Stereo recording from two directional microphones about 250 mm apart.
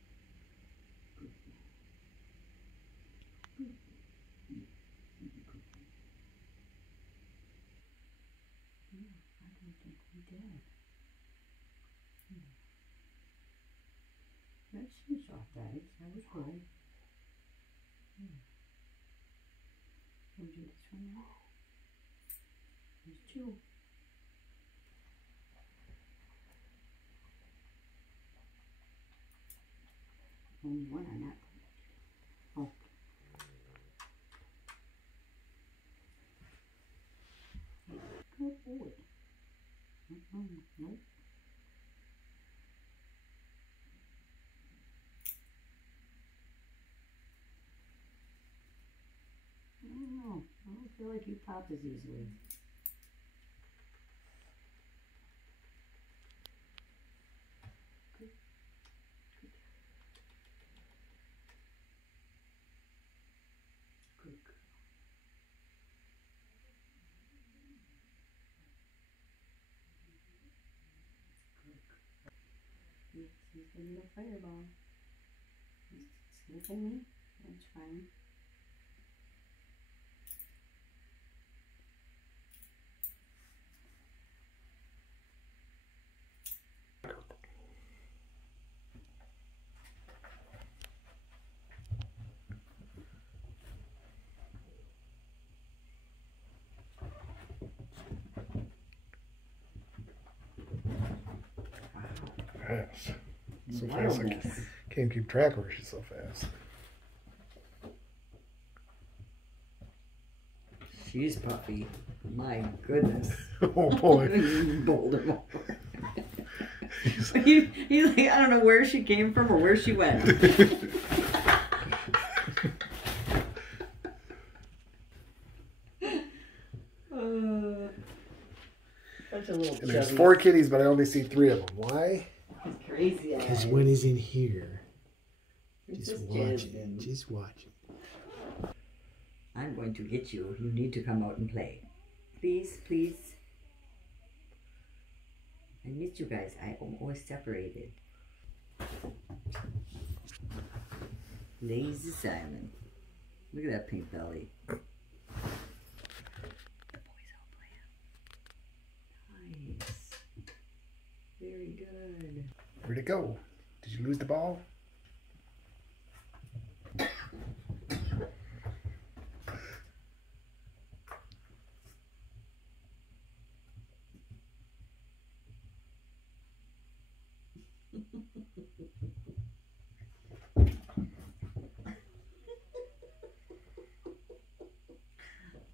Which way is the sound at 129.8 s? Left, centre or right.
Centre.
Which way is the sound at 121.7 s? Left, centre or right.
Right.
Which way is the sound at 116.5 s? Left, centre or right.
Centre.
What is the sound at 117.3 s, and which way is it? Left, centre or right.
Speech, right.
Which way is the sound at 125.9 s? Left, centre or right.
Right.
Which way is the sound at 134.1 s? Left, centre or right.
Centre.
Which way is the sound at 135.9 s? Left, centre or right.
Right.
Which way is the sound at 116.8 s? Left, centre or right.
Centre.